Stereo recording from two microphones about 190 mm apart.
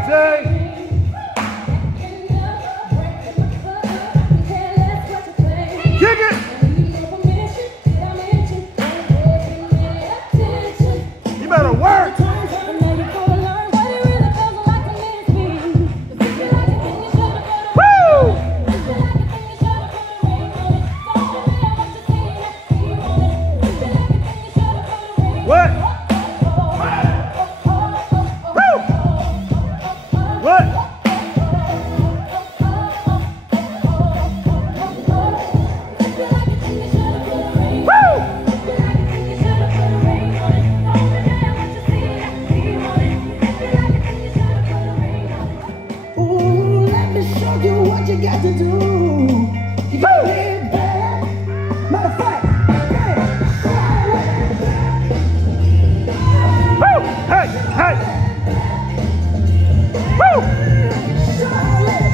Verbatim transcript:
Say. Kick it. You better work. Woo! What? Woo! What? What you got to do? You got to get back. Matter of fact, woo! Hey, hey! Woo!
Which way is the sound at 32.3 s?
25° right (ahead or behind).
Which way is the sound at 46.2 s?
40° right (ahead or behind).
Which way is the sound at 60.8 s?
20° right (ahead or behind).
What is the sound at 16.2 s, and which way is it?
Music, 30° right (ahead or behind).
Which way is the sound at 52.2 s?
10° right (ahead or behind).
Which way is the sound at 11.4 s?
10° right (ahead or behind).